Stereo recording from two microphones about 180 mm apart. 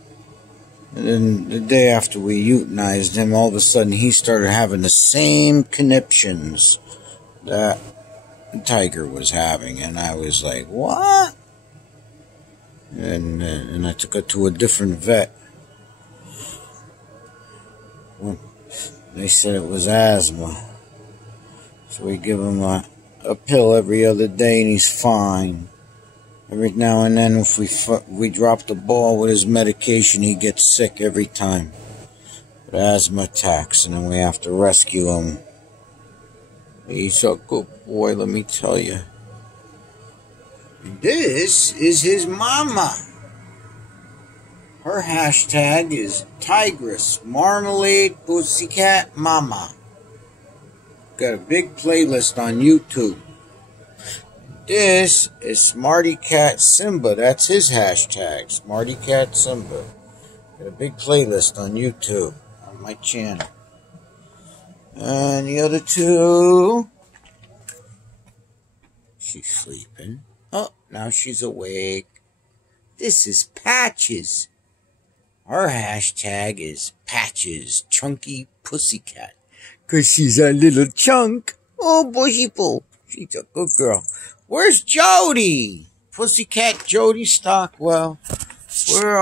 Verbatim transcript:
And then the day after we euthanized him, all of a sudden he started having the same conniptions that Tiger was having. And I was like, what? And, and I took her to a different vet. They said it was asthma. So we give him a, a pill every other day and he's fine. Every now and then if we we drop the ball with his medication, he gets sick every time. With asthma attacks, and then we have to rescue him. He's a good boy, let me tell you. This is his mama. Her hashtag is Tigress Marmalade Pussycat Mama. Got a big playlist on YouTube. This is Smarty Cat Simba. That's his hashtag, Smarty Cat Simba. Got a big playlist on YouTube on my channel. And the other two, she's sleeping. Oh, now she's awake. This is Patches. Our hashtag is Patches Chunky Pussycat. Cause she's a little chunk. Oh, bushy poo. She's a good girl. Where's Jody? Pussycat Jody Stockwell. Where are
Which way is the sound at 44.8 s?
10° left (ahead or behind).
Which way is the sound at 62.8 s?
40° left (ahead or behind).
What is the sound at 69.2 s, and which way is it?
Speech, 5° left (ahead or behind).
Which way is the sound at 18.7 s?
20° left (ahead or behind).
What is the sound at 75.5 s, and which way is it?
Speech, 5° left (ahead or behind).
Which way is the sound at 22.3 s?
15° left (ahead or behind).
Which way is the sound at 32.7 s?
30° left (ahead or behind).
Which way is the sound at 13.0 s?
30° left (ahead or behind).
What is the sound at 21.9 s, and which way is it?
Speech, 15° left (ahead or behind).